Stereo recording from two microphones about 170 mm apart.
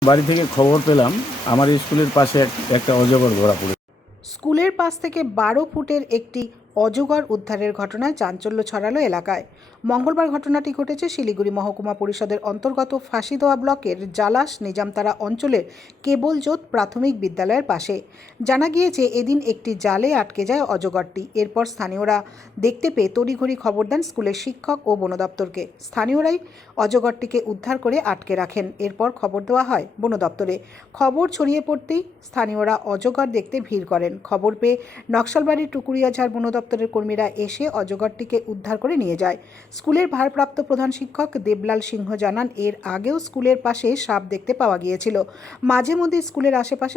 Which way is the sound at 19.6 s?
Centre (ahead or behind).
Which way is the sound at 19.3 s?
15° right (ahead or behind).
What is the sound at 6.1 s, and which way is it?
A woman's voice, 20° right (ahead or behind).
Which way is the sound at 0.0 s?
25° left (ahead or behind).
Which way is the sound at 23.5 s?
Centre (ahead or behind).